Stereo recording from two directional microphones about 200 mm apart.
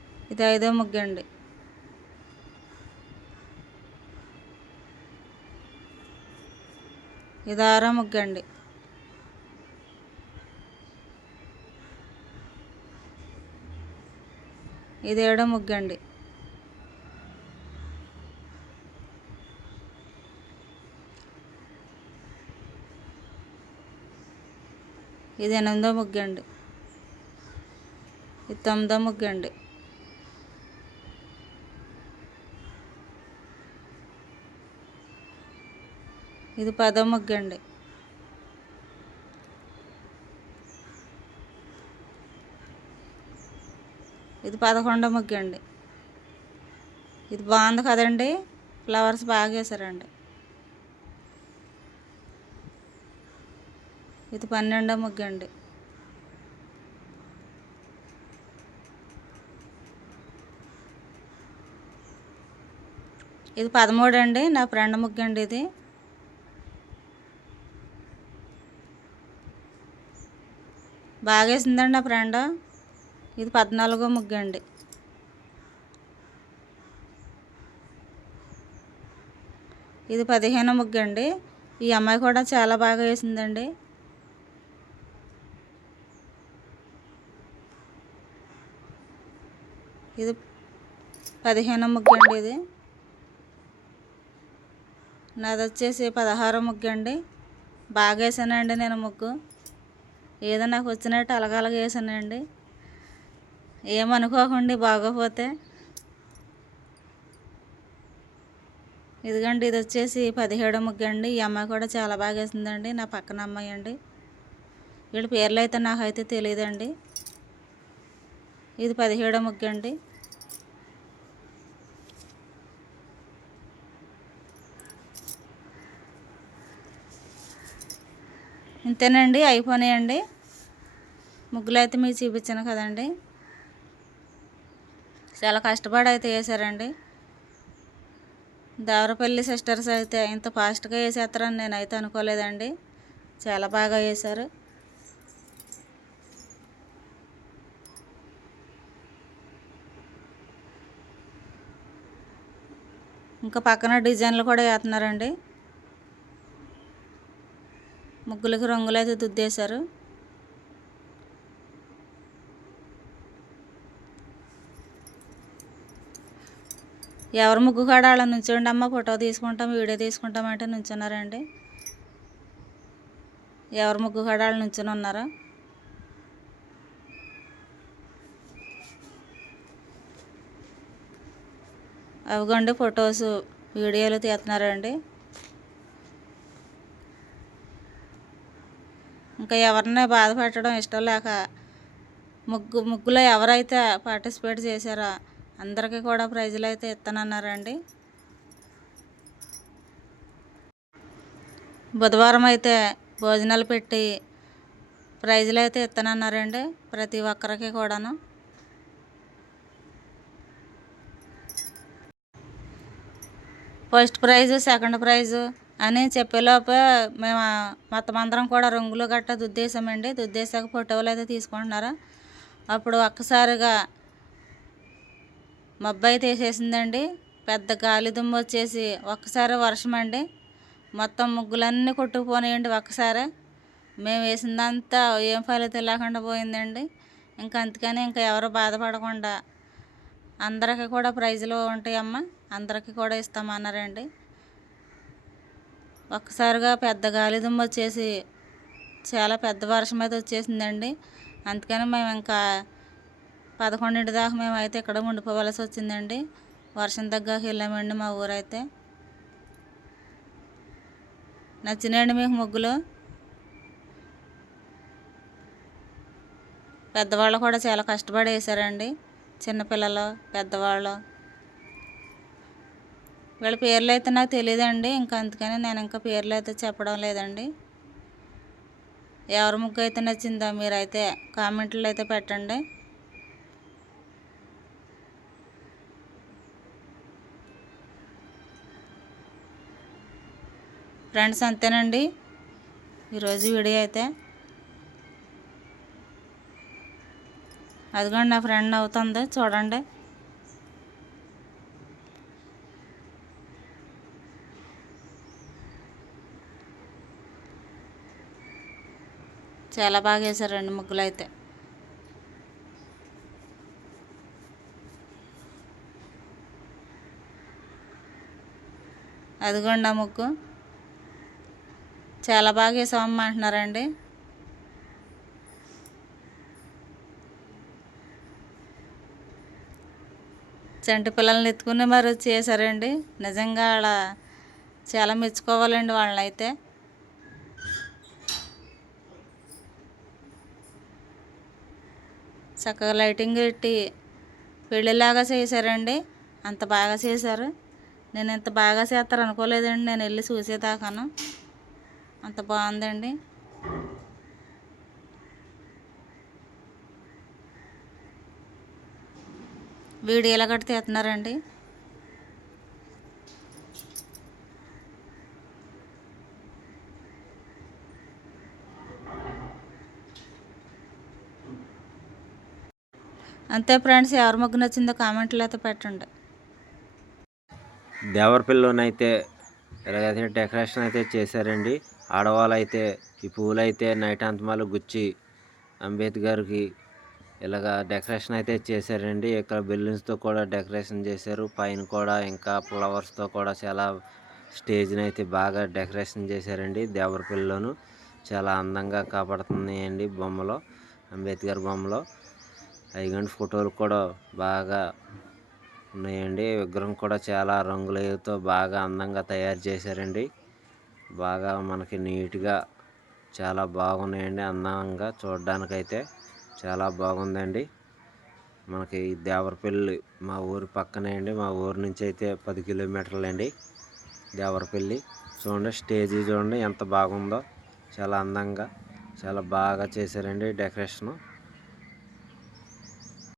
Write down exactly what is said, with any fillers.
ఇది ఐదో ముగ్గండి. ఇది ఆరో ముగ్గండి. ఇది ఏడో ముగ్గండి. ఇది ఎనిమిదో ముగ్గండి. ఇది తొమ్మిదో ముగ్గండి. ఇది పదో ముగ్గండి. ఇది పదకొండో ముగ్గండి. ఇది బాగుంది కదండి, ఫ్లవర్స్ బాగా వేసారండి. ఇది పన్నెండో ముగ్గండి. ఇది పదమూడు అండి, నా ఫ్రెండ్ ముగ్గండి. ఇది బాగా వేసిందండి నా ఫ్రెండ్. ఇది పద్నాలుగో ముగ్గండి. ఇది పదిహేనో ముగ్గండి. ఈ అమ్మాయి కూడా చాలా బాగా వేసిందండి. ఇది పదిహేనో ముగ్గండి. ఇది నాది వచ్చేసి పదహారో ముగ్గండి. బాగా వేసానండి నేను ముగ్గు. ఏదో నాకు వచ్చినట్టు అలగలగా వేసానండి, ఏమనుకోకండి బాగోపోతే. ఇదిగండి ఇది వచ్చేసి పదిహేడో ముగ్గండి. ఈ అమ్మాయి కూడా చాలా బాగా వేసిందండి, నా పక్కన అమ్మాయి అండి. వీళ్ళ పేర్లు అయితే నాకైతే తెలియదండి. ఇది పదిహేడో ముగ్గండి. ఇంతేనండి, అయిపోయినాయండి ముగ్గులు అయితే మీకు చూపించాను కదండి. చాలా కష్టపడి అయితే వేసారండి. దేవరపల్లి సిస్టర్స్ అయితే ఇంత ఫాస్ట్గా వేసేస్తారని నేనైతే అనుకోలేదండి. చాలా బాగా వేశారు. ఇంకా పక్కన డిజైన్లు కూడా వేస్తున్నారండి. ముగ్గులకి రంగులు అయితే దుద్దేశారు. ఎవరు ముగ్గు కాడ అలా నుంచోండి అమ్మ, ఫోటో తీసుకుంటాం వీడియో తీసుకుంటాం అంటే నుంచున్నారండి. ఎవరు ముగ్గు కాడ వాళ్ళు నుంచుని ఉన్నారా? అవిగోండి ఫొటోస్ వీడియోలు తీస్తున్నారండి. ఇంకా ఎవరిని బాధ పెట్టడం ఇష్టం లేక ముగ్గు ముగ్గులో ఎవరైతే పార్టిసిపేట్ చేశారో అందరికీ కూడా ప్రైజులు అయితే ఇస్తానన్నారండి. బుధవారం అయితే భోజనాలు పెట్టి ప్రైజులు అయితే ఇస్తానన్నారండి ప్రతి ఒక్కరికి కూడాను. ఫస్ట్ ప్రైజు సెకండ్ ప్రైజు అని చెప్పేలోపే మేము మొత్తం అందరం కూడా రంగులు గట్ట దుద్దేశామండి. దుద్దేశాక ఫోటోలు అయితే తీసుకుంటున్నారు. అప్పుడు ఒక్కసారిగా మబ్బు అయితే వేసేసిందండి. పెద్ద గాలి దుమ్ము వచ్చేసి ఒక్కసారి వర్షం అండి. మొత్తం ముగ్గులన్నీ కొట్టుకుపోయాయండి ఒక్కసారి. మేము వేసిందంతా ఏం ఫలితం లేకుండా పోయిందండి. ఇంకా అందుకని ఇంకా ఎవరు బాధపడకుండా అందరికీ కూడా ప్రైజులు ఉంటాయమ్మ, అందరికీ కూడా ఇస్తామన్నారండి. ఒక్కసారిగా పెద్ద గాలి దుమ్ము వచ్చేసి చాలా పెద్ద వర్షం అయితే వచ్చేసిందండి. అందుకని మేము ఇంకా పదకొండింటి దాకా మేము అయితే ఇక్కడ ఉండిపోవలసి వచ్చిందండి. వర్షం తగ్గాక వెళ్ళామండి మా ఊరైతే. నచ్చినాయండి మీకు ముగ్గులు? పెద్దవాళ్ళు కూడా చాలా కష్టపడి వేసారండి, చిన్నపిల్లలు పెద్దవాళ్ళు. వీళ్ళ పేర్లు అయితే నాకు తెలియదండి, ఇంకా అందుకని నేను ఇంకా పేర్లు అయితే చెప్పడం లేదండి. ఎవరి ముగ్గు అయితే నచ్చిందో మీరైతే కామెంట్లో అయితే పెట్టండి. ఫ్రెండ్స్, అంతేనండి ఈరోజు వీడియో అయితే. అదిగోండి నా ఫ్రెండ్ అవుతుంది చూడండి. చాలా బాగా వేసారండి ముగ్గులు అయితే. అదిగోండి ఆ ముగ్గు చాలా బాగా వేసామమ్మ అంటున్నారండి. చంటి పిల్లల్ని ఎత్తుకుని మరి చేశారండి. నిజంగా అలా చాలా మెచ్చుకోవాలండి వాళ్ళని అయితే. చక్కగా లైటింగ్ పెట్టి పెళ్ళిలాగా చేశారండి. అంత బాగా చేశారు. నేను ఇంత బాగా చేస్తారు అనుకోలేదండి, నేను వెళ్ళి చూసేదాకాను. అంత బాగుందండి. వీడియోలు గట్రా తీస్తున్నారండి. అంతే ఫ్రెండ్స్, ఎవరి ముగ్గు నచ్చిందో కామెంట్లో అయితే పెట్టండి. దేవరపిల్లనైతే ఇలాగైతే డెకరేషన్ అయితే చేశారండి. ఆడవాళ్ళు అయితే ఈ పూలు అయితే నైట్ అంతమాలు గుచ్చి అంబేద్కర్కి ఇలాగ డెకరేషన్ అయితే చేశారండి. ఇక్కడ బెలూన్స్తో కూడా డెకరేషన్ చేశారు. పైన కూడా ఇంకా ఫ్లవర్స్తో కూడా చాలా స్టేజ్ని అయితే బాగా డెకరేషన్ చేశారండి. దేవరపిల్లను చాలా అందంగా కాపాడుతున్నాయండి బొమ్మలో, అంబేద్కర్ బొమ్మలో. ఐగండి ఫోటోలు కూడా బాగా ఉన్నాయండి. విగ్రహం కూడా చాలా రంగులతో బాగా అందంగా తయారు చేశారండి. బాగా మనకి నీట్గా చాలా బాగున్నాయండి. అందంగా చూడడానికైతే చాలా బాగుందండి. మనకి దేవరపల్లి మా ఊరి పక్కనే అండి. మా ఊరి నుంచి అయితే పది కిలోమీటర్లు అండి దేవరపల్లి. చూడండి స్టేజీ చూడండి ఎంత బాగుందో, చాలా అందంగా చాలా బాగా చేశారండి డెకరేషను.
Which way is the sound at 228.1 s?
5° right (ahead or behind).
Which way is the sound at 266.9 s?
Centre (ahead or behind).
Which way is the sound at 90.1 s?
Centre (ahead or behind).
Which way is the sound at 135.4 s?
Centre (ahead or behind).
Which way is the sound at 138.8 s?
Centre (ahead or behind).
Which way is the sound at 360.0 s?
Centre (ahead or behind).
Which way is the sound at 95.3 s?
Centre (ahead or behind).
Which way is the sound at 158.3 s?
Centre (ahead or behind).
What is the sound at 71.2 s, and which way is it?
A woman's voice, centre (ahead or behind).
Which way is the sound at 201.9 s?
5° right (ahead or behind).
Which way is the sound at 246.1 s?
Centre (ahead or behind).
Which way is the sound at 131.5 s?
Centre (ahead or behind).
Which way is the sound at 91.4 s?
5° right (ahead or behind).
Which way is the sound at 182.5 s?
Centre (ahead or behind).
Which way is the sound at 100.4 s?
5° right (ahead or behind).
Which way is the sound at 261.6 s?
5° right (ahead or behind).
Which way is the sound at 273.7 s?
Centre (ahead or behind).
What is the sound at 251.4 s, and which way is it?
Speech, 5° right (ahead or behind).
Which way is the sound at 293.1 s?
5° right (ahead or behind).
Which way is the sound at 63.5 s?
Centre (ahead or behind).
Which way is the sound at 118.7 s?
Centre (ahead or behind).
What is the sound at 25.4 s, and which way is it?
A woman's voice, centre (ahead or behind).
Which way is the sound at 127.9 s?
50° right (ahead or behind).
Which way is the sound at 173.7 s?
Centre (ahead or behind).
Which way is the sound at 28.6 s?
Centre (ahead or behind).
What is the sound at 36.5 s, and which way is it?
A woman's voice, centre (ahead or behind).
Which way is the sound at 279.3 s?
Centre (ahead or behind).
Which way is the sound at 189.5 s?
Centre (ahead or behind).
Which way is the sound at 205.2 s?
5° right (ahead or behind).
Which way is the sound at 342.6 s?
Centre (ahead or behind).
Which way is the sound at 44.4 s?
5° right (ahead or behind).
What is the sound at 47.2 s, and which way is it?
A woman's voice, 5° right (ahead or behind).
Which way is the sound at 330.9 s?
Centre (ahead or behind).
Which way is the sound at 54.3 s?
Centre (ahead or behind).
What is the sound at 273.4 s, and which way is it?
Speech, 5° right (ahead or behind).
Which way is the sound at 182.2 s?
Centre (ahead or behind).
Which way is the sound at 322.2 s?
Centre (ahead or behind).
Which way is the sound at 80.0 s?
Centre (ahead or behind).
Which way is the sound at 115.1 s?
Centre (ahead or behind).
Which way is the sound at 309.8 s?
5° right (ahead or behind).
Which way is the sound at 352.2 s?
Centre (ahead or behind).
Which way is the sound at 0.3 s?
5° right (ahead or behind).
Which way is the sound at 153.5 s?
Centre (ahead or behind).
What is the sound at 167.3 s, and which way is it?
Speech, centre (ahead or behind).